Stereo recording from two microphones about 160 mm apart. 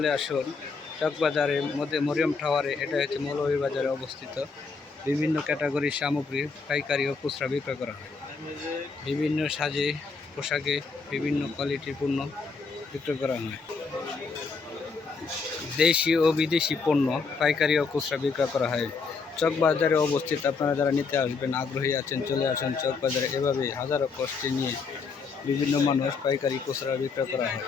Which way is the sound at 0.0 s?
Centre (ahead or behind).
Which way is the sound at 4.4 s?
10° right (ahead or behind).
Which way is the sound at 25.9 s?
25° left (ahead or behind).